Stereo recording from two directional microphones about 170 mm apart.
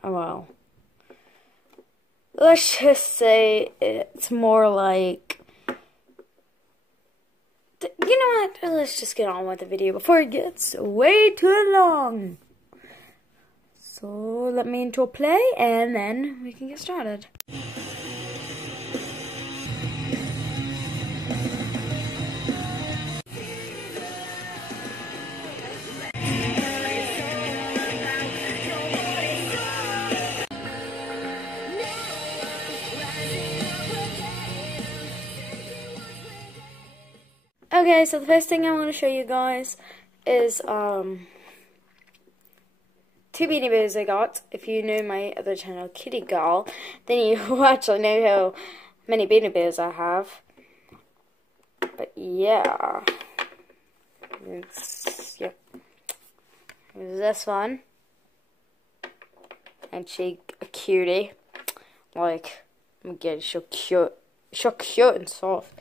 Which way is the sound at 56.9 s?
5° right (ahead or behind).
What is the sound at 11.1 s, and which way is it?
Speech, 10° right (ahead or behind).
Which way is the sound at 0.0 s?
5° left (ahead or behind).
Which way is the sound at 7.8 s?
5° left (ahead or behind).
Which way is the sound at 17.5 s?
40° right (ahead or behind).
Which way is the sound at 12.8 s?
15° right (ahead or behind).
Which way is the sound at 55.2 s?
15° right (ahead or behind).